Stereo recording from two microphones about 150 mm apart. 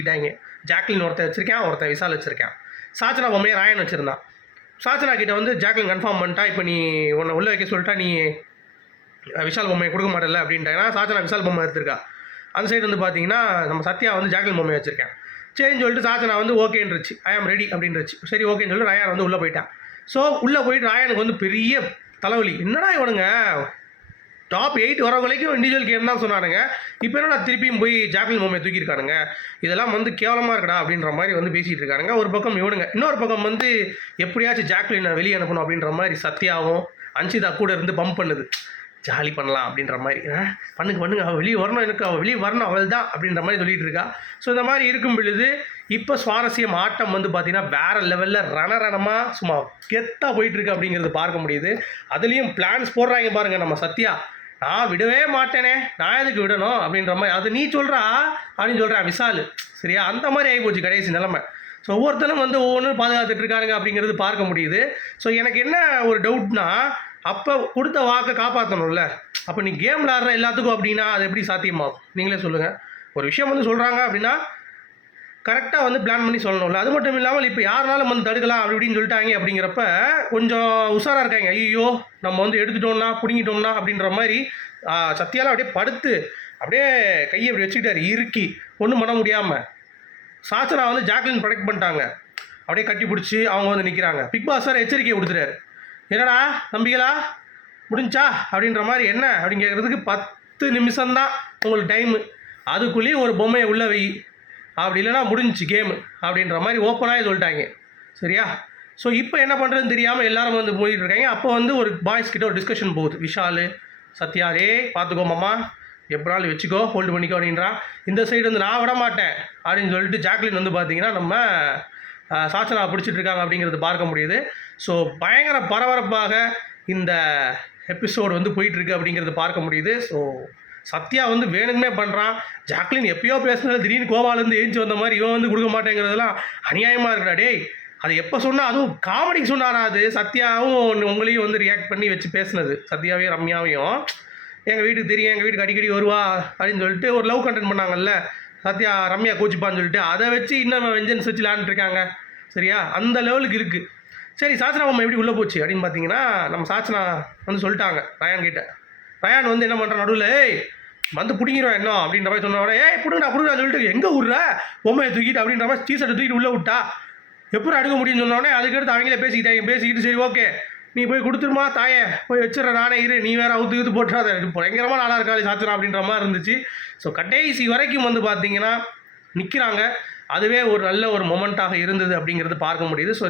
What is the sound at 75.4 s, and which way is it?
A man's voice, 40° right (ahead or behind).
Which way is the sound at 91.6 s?
40° right (ahead or behind).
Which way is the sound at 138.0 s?
40° right (ahead or behind).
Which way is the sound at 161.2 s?
40° right (ahead or behind).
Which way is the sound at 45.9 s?
40° right (ahead or behind).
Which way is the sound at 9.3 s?
35° right (ahead or behind).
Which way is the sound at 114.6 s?
40° right (ahead or behind).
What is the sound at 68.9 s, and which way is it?
A man's voice, 40° right (ahead or behind).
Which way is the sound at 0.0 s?
35° right (ahead or behind).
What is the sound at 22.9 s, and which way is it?
A man's voice, 40° right (ahead or behind).